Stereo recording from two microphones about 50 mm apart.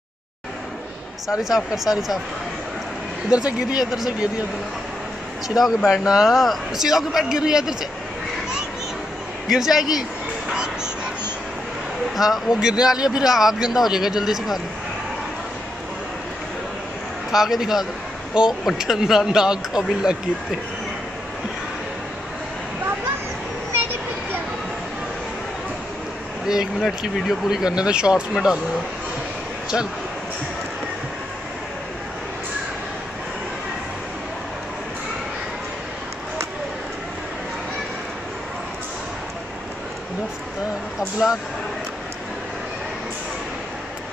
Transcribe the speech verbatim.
सारी साफ कर, सारी साफ कर। इधर से गिर रही है, इधर से गिर रही है। सीधा होके बैठना, सीधा होके बैठ। गिर रही है इधर से, गिर जाएगी। हाँ वो गिरने वाली है, फिर हाथ गंदा हो जाएगा। जल्दी से खा लो, खा के दिखा दो। ओ ठंडा नाक को भी लगी थे। एक मिनट की वीडियो पूरी करने थे, शॉर्ट्स में डालूंगा। चल अब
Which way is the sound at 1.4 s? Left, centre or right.
Centre.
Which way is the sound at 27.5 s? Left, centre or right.
Centre.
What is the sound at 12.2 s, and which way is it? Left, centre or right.
Speech, centre.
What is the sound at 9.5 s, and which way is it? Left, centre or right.
Speech, centre.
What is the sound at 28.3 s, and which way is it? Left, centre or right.
Speech, centre.